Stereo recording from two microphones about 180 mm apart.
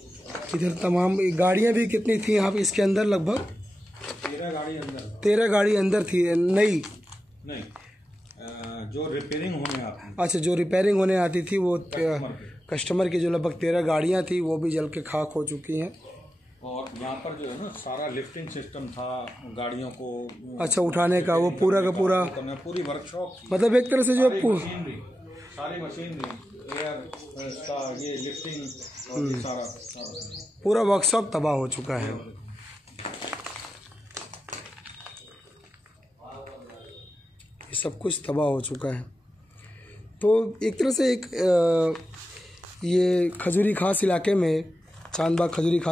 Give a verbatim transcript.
इधर तमाम गाड़ियाँ भी कितनी थी यहाँ पे इसके अंदर? लगभग तेरह गाड़ी अंदर तेरह गाड़ी अंदर थी। नई नहीं, जो रिपेयरिंग होने आती। अच्छा, जो रिपेयरिंग होने आती थी वो कस्टमर की जो लगभग तेरह गाड़ियाँ थी वो भी जल के खाक हो चुकी हैं। और यहाँ पर जो है ना सारा लिफ्टिंग सिस्टम था गाड़ियों को अच्छा उठाने का, वो पूरा का पूरा पूरी वर्कशॉप, मतलब एक तरह से जो मशीनरी सारी मशीनरी एयर इसका ये लिफ्टिंग और ये सारा, सारा पूरा वर्कशॉप तबाह हो चुका है। ये सब कुछ तबाह हो चुका है। तो एक तरह से एक ये खजूरी खास इलाके में, चांदबाग खजूरी खास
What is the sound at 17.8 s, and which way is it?
Speech, 50° left (ahead or behind).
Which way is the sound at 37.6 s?
30° left (ahead or behind).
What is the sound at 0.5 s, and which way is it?
A man's voice, 5° right (ahead or behind).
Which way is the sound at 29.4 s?
40° left (ahead or behind).